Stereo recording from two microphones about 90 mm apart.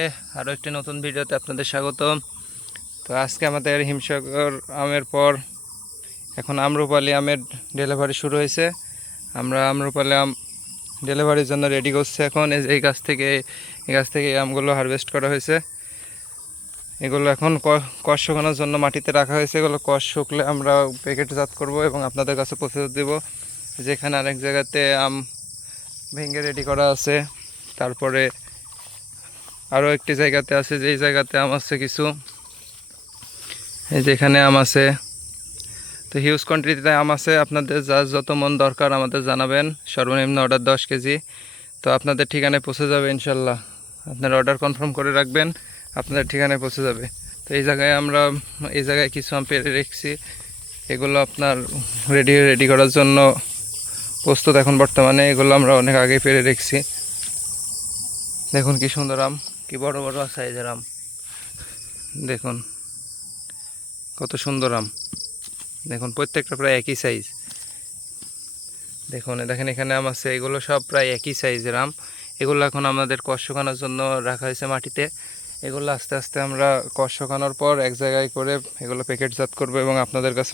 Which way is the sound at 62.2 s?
5° right (ahead or behind).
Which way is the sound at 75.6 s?
60° right (ahead or behind).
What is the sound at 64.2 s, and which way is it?
Speech, centre (ahead or behind).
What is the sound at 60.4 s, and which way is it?
Speech, 5° right (ahead or behind).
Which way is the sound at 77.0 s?
35° right (ahead or behind).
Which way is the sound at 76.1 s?
30° right (ahead or behind).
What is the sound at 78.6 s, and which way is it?
Speech, 15° right (ahead or behind).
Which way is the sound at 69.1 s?
5° right (ahead or behind).